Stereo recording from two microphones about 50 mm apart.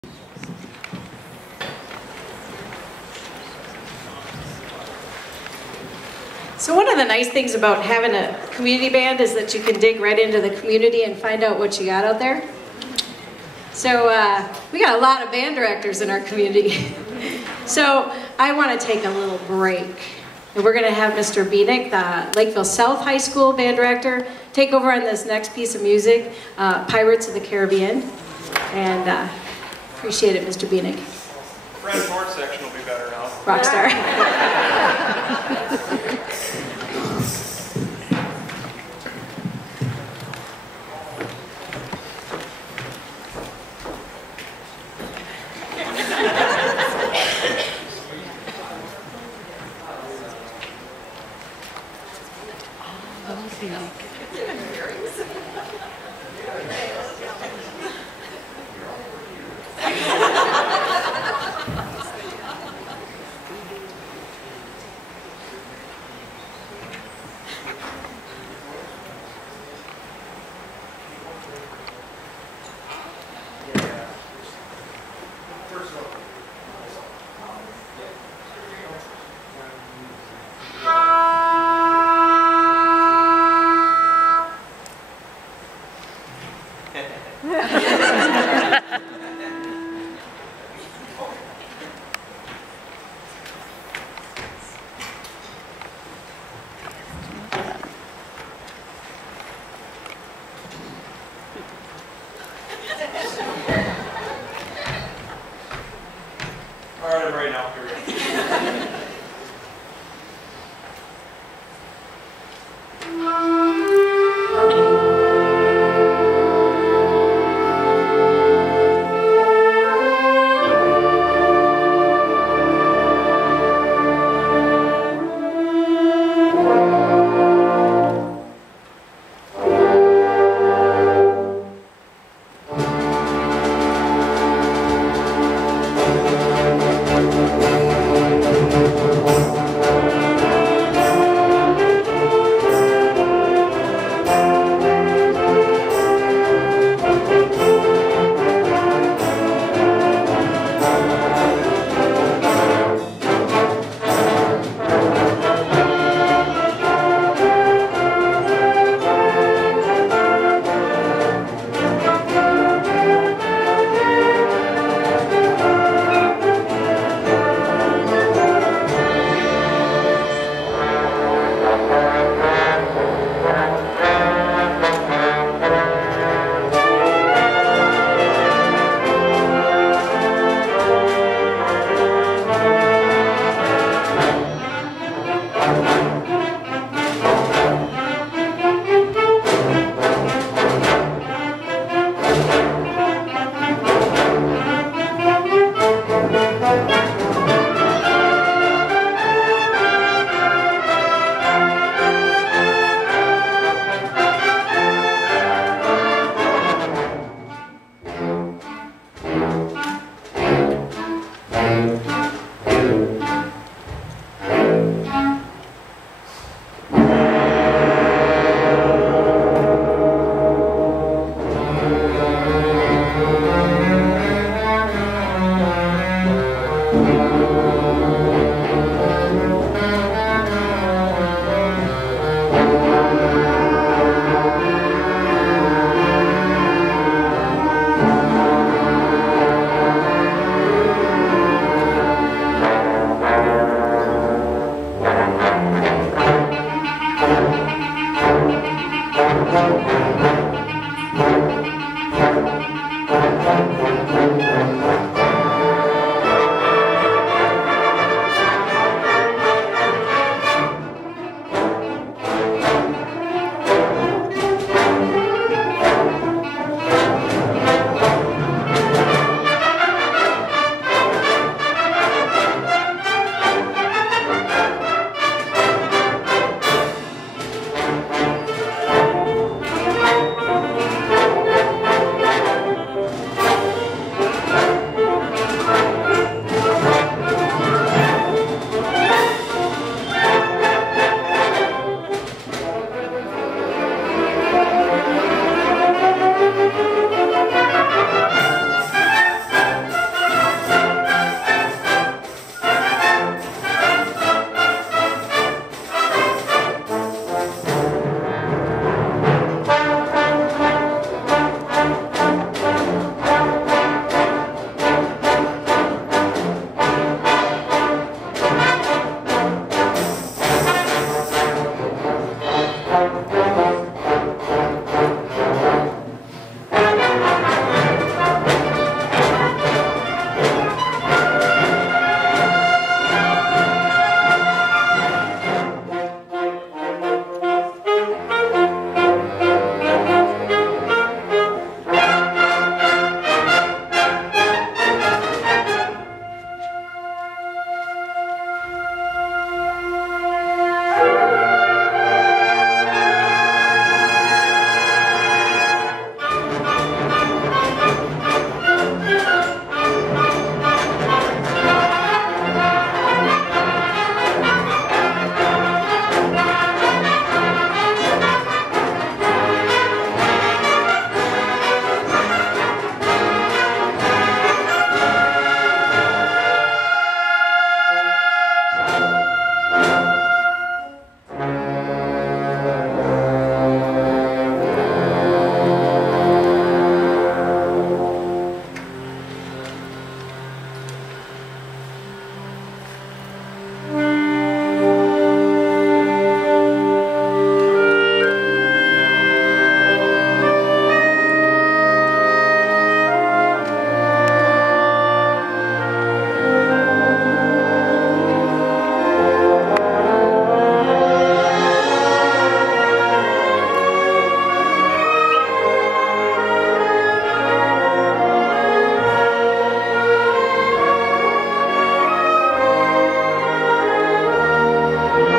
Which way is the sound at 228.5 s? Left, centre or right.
Centre.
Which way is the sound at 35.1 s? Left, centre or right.
Left.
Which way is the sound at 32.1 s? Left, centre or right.
Centre.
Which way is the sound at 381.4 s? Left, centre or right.
Centre.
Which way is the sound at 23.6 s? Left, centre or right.
Centre.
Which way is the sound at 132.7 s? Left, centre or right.
Centre.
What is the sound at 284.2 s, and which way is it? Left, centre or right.
Music, centre.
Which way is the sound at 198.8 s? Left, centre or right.
Centre.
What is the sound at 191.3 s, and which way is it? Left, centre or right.
Music, centre.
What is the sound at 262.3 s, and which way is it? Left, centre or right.
Music, centre.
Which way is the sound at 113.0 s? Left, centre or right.
Centre.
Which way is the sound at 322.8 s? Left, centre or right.
Centre.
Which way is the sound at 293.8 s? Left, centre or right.
Centre.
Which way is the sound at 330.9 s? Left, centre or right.
Centre.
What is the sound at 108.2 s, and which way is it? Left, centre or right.
Chuckle, centre.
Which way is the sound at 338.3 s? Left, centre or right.
Centre.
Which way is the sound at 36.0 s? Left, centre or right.
Centre.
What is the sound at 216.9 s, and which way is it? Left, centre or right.
Gong, centre.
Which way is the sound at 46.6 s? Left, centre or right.
Centre.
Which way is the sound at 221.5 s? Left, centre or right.
Centre.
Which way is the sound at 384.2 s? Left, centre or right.
Centre.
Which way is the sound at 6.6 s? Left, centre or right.
Centre.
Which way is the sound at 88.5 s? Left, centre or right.
Centre.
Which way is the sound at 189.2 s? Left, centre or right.
Centre.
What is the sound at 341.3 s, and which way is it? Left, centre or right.
Music, centre.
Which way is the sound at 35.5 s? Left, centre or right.
Centre.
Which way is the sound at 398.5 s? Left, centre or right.
Centre.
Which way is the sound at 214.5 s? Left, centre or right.
Centre.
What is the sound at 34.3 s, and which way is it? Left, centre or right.
A woman's voice, centre.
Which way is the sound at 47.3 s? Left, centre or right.
Centre.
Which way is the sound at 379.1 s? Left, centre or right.
Centre.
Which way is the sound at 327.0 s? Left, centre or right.
Centre.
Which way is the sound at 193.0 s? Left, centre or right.
Centre.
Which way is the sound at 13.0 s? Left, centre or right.
Centre.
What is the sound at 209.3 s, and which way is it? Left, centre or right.
Music, centre.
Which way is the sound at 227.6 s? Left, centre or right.
Centre.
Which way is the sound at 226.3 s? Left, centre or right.
Centre.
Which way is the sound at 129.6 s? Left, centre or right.
Centre.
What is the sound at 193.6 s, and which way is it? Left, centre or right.
Brass instrument, centre.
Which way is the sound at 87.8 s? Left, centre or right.
Centre.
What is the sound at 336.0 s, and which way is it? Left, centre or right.
Brass instrument, centre.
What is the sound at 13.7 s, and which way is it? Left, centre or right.
A woman's voice, centre.